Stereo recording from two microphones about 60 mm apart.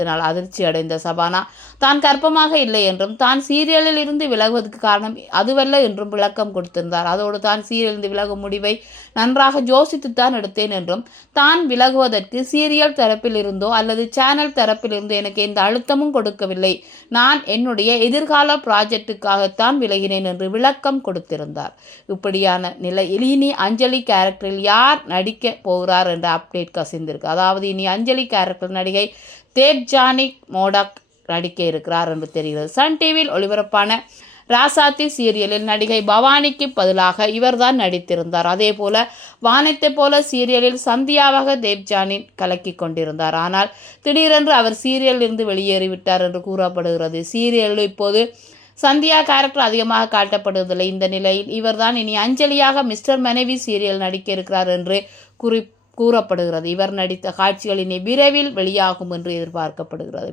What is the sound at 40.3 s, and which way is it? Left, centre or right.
A woman's voice, left.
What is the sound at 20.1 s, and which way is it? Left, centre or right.
A woman's voice, left.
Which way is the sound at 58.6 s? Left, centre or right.
Left.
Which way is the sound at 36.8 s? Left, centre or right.
Centre.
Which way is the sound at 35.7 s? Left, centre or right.
Centre.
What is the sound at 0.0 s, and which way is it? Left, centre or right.
Speech, left.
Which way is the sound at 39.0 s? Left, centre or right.
Left.